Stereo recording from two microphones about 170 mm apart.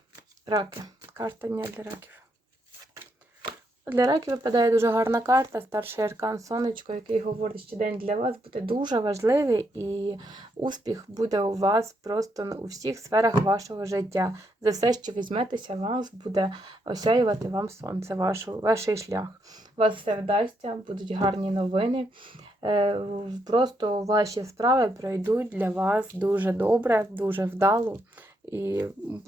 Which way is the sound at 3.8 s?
15° right (ahead or behind).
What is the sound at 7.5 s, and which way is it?
Speech, 60° right (ahead or behind).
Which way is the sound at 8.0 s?
35° right (ahead or behind).